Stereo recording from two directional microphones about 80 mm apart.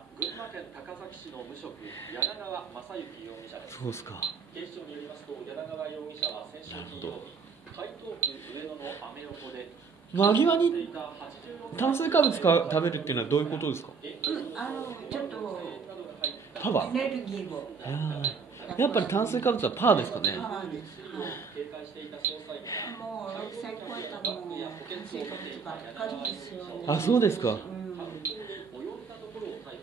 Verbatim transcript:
群馬県高崎市の無職柳川正幸容疑者です。そうですか。警視庁によりますと柳川容疑者は先週金曜日、台東区上野のアメ横で間際に炭水化物か食べるっていうのはどういうことですか？うん、あのちょっとパワーエネルギーを。やっぱり炭水化物はパーですかね。パーです。はい、もうろくさい超えたのも炭水化物ばっかりですよね。あ、そうですか。うん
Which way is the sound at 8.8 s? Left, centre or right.
Left.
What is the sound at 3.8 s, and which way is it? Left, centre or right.
Speech, left.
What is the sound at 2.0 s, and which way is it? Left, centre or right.
Speech, left.